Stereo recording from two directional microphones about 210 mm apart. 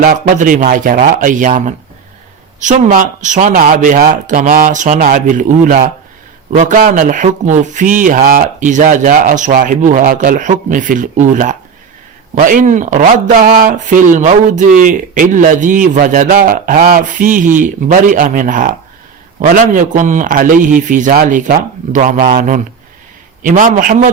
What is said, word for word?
على قدر ما يرى أياما ثم صنع بها كما صنع بالأولى وكان الحكم فيها إذا جاء صاحبها كالحكم في الأولى وإن ردها في الموضع الذي وجدها فيه برئ منها ولم يكن عليه في ذلك ضمان. ইমাম মুহাম্মদ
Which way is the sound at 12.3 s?
40° right (ahead or behind).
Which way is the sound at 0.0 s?
40° right (ahead or behind).